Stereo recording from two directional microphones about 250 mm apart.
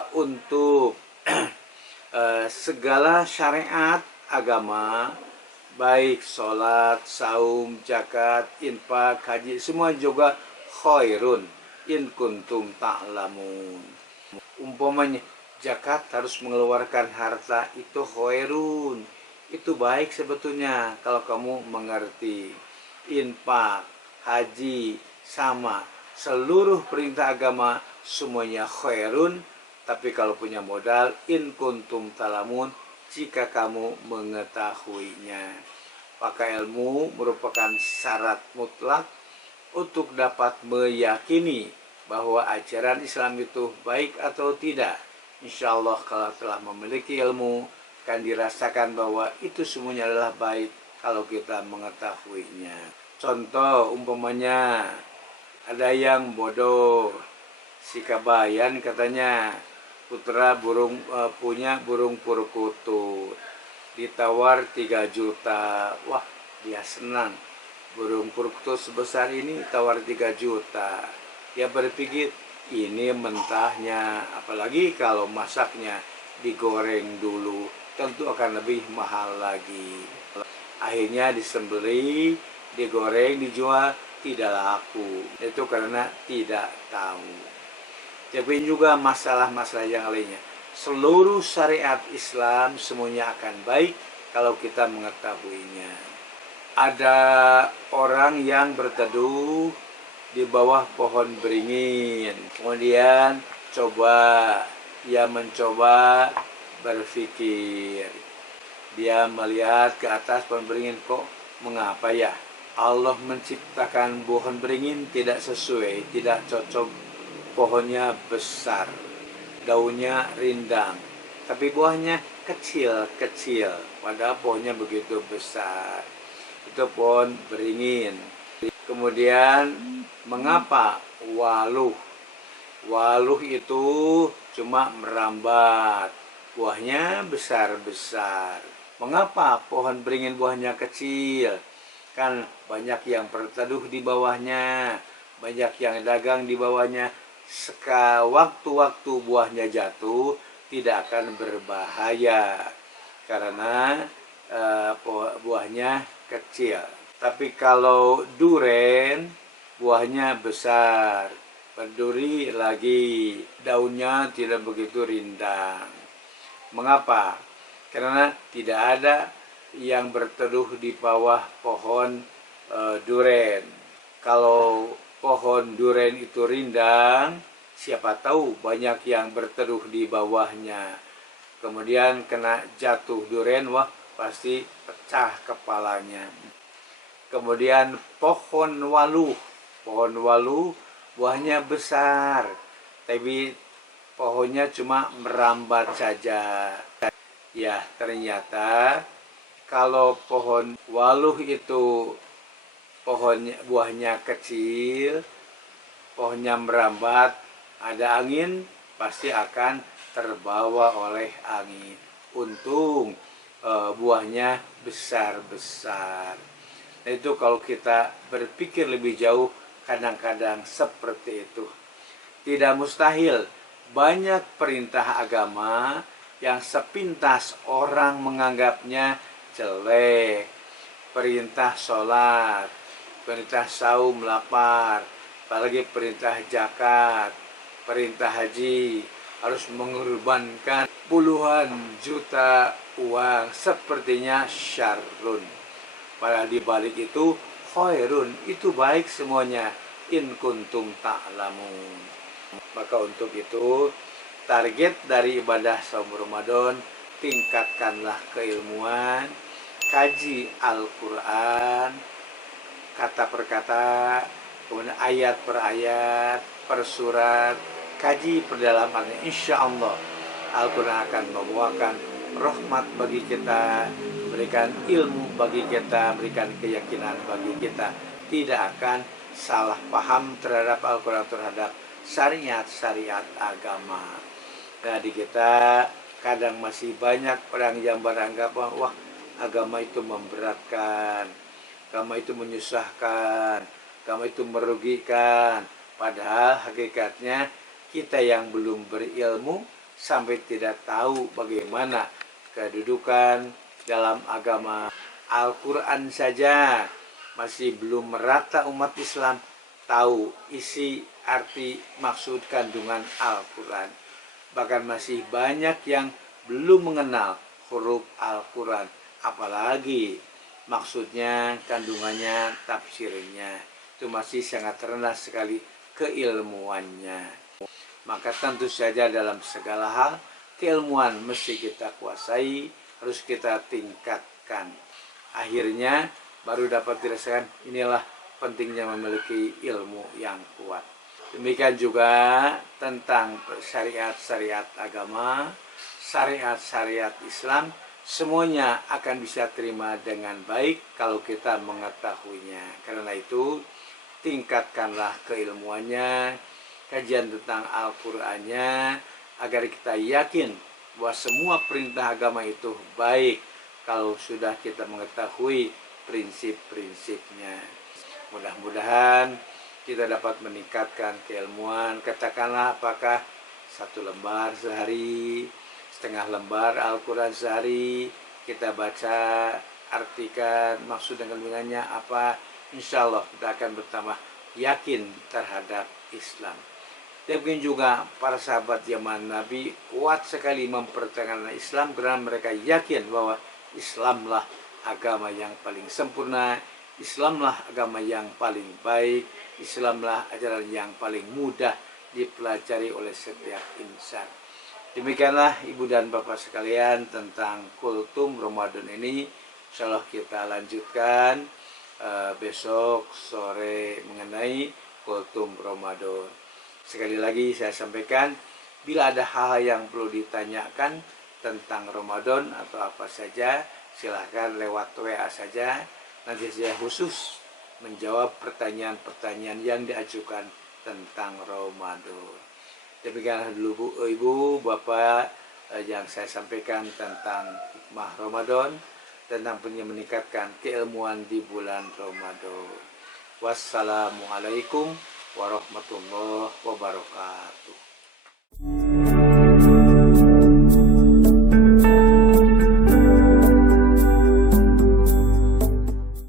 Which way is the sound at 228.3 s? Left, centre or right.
Centre.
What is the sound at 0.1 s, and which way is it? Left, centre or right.
Speech, right.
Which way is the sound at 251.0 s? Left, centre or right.
Centre.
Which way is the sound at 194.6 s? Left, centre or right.
Centre.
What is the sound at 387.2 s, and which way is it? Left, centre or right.
Speech, centre.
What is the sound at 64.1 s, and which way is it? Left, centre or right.
Speech, centre.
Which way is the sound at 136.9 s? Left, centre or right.
Centre.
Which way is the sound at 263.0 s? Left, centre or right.
Centre.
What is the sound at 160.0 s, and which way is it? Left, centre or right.
Speech, centre.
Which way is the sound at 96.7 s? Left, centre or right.
Centre.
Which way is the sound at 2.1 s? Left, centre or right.
Centre.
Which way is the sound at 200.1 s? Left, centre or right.
Right.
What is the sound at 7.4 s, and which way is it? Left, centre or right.
Speech, right.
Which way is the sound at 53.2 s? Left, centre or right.
Centre.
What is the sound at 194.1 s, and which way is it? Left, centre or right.
Speech, centre.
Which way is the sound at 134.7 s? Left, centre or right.
Centre.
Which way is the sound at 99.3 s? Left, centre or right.
Right.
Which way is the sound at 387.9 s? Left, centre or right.
Centre.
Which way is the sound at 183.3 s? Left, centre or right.
Centre.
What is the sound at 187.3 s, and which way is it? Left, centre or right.
Speech, centre.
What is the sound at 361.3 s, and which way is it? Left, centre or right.
Chime, right.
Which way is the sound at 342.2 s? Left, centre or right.
Centre.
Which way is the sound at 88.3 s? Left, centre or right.
Centre.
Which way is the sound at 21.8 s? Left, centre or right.
Centre.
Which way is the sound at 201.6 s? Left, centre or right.
Centre.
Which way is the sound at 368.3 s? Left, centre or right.
Centre.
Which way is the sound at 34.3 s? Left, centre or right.
Centre.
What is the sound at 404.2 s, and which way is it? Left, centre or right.
Speech, centre.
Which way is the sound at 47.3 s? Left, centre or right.
Right.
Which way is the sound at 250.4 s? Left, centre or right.
Right.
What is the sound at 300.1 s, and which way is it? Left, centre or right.
Speech, centre.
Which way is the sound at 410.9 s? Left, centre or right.
Centre.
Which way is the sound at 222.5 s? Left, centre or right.
Centre.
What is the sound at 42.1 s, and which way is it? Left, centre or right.
A man's voice, centre.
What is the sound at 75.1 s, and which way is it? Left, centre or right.
Speech, centre.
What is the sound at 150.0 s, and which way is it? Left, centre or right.
Speech, right.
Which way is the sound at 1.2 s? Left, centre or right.
Centre.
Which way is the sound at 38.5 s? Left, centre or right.
Right.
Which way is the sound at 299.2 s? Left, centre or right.
Right.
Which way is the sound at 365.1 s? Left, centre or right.
Centre.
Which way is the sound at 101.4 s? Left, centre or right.
Centre.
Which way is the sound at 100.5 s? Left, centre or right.
Centre.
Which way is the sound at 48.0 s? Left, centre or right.
Centre.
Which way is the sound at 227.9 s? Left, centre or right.
Centre.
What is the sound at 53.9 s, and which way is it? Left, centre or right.
Speech, right.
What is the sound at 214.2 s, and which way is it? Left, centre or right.
Speech, centre.